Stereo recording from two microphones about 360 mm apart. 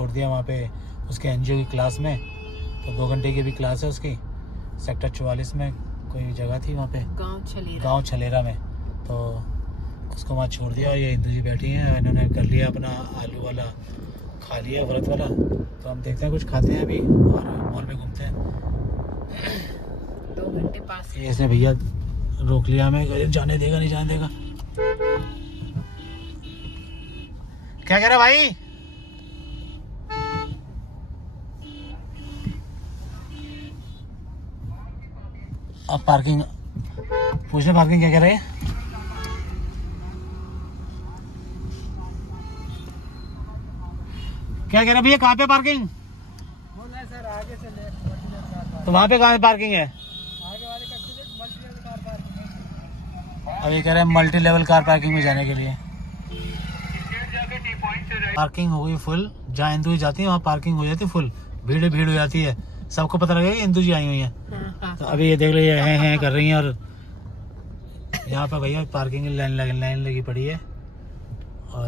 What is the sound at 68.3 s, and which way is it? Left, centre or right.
A man's voice, centre.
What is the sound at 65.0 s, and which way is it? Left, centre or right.
Speech, left.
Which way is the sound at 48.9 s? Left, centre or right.
Left.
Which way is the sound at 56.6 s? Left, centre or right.
Left.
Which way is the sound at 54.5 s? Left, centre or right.
Centre.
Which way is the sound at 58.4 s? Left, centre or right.
Centre.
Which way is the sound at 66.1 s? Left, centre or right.
Centre.